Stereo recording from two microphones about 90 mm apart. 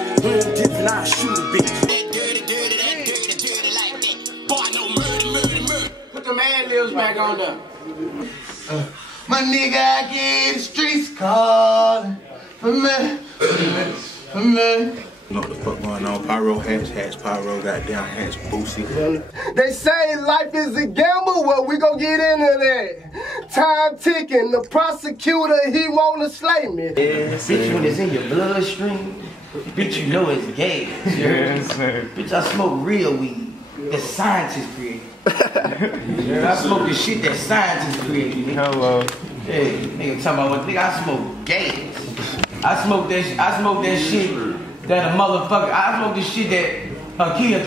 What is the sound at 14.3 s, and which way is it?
Speech, 5° left (ahead or behind).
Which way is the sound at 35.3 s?
55° left (ahead or behind).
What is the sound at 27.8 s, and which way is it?
Speech, centre (ahead or behind).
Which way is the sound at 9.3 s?
5° left (ahead or behind).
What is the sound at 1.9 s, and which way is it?
Music, 55° right (ahead or behind).